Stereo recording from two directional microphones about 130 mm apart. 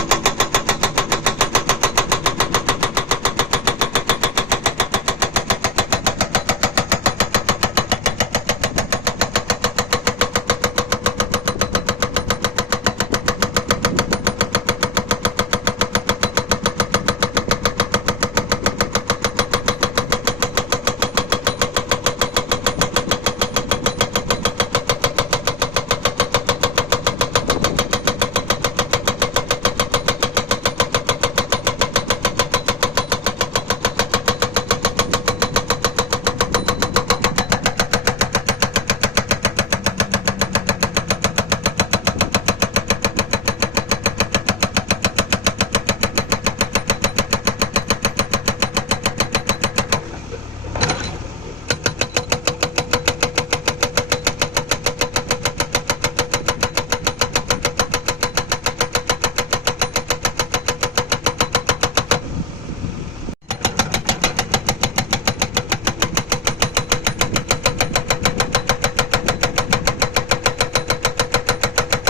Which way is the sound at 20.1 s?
45° right (ahead or behind).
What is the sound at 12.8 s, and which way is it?
Vehicle, 45° right (ahead or behind).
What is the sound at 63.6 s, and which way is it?
Engine, 50° right (ahead or behind).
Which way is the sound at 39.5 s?
55° right (ahead or behind).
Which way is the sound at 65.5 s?
50° right (ahead or behind).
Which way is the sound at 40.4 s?
15° right (ahead or behind).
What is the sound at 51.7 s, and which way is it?
Vehicle, 50° right (ahead or behind).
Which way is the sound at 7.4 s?
50° right (ahead or behind).